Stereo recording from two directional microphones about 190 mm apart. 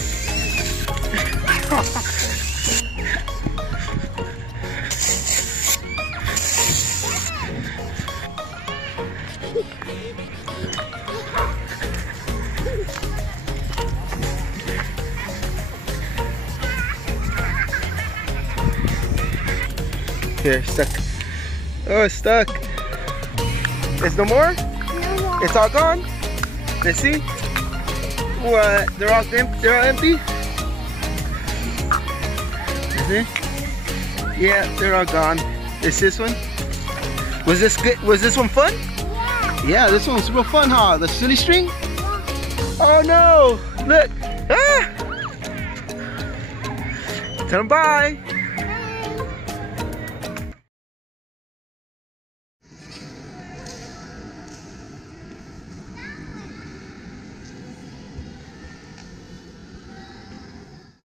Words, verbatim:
Here, stuck. Oh, it's stuck. There's no more? No more. It's all gone? Let's see. What? They're all empty? They're all empty? Is it? Yeah, they're all gone. Is this one? Was this good? Was this one fun? Yeah. Yeah, this one was real fun, huh? The silly string? Yeah. Oh no! Look! Ah! Tell them bye!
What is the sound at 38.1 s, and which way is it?
Speech, 20° left (ahead or behind).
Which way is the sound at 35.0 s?
Centre (ahead or behind).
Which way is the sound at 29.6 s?
20° left (ahead or behind).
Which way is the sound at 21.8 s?
Centre (ahead or behind).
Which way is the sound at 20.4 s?
Centre (ahead or behind).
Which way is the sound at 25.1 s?
Centre (ahead or behind).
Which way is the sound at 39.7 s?
35° left (ahead or behind).